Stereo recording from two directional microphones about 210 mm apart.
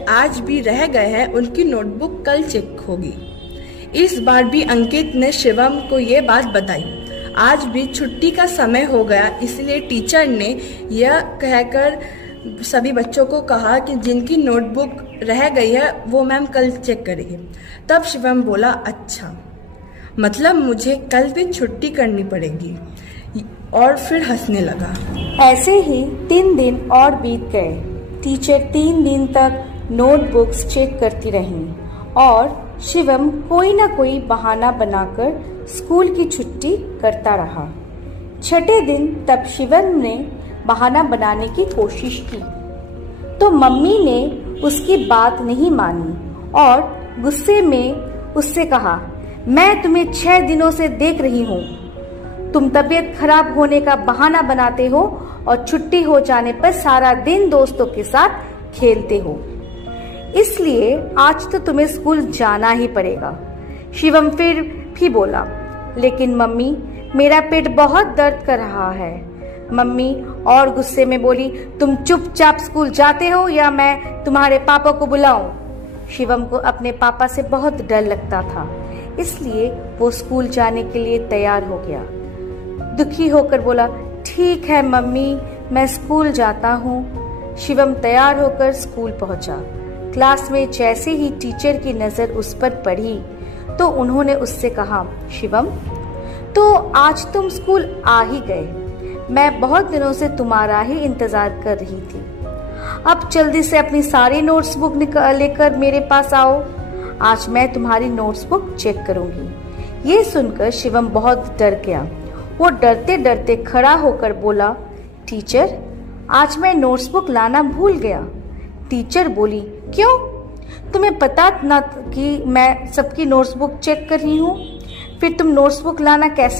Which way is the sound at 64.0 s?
15° left (ahead or behind).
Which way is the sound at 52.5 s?
15° left (ahead or behind).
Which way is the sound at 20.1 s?
55° left (ahead or behind).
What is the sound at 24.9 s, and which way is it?
A woman's voice, 20° left (ahead or behind).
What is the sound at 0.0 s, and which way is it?
A woman's voice, 55° left (ahead or behind).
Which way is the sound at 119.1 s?
20° left (ahead or behind).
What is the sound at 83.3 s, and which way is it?
A woman's voice, 15° left (ahead or behind).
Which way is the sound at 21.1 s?
55° left (ahead or behind).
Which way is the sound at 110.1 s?
15° left (ahead or behind).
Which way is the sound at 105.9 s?
20° left (ahead or behind).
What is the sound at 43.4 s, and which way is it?
A woman's voice, 15° left (ahead or behind).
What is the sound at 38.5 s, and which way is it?
A woman's voice, 20° left (ahead or behind).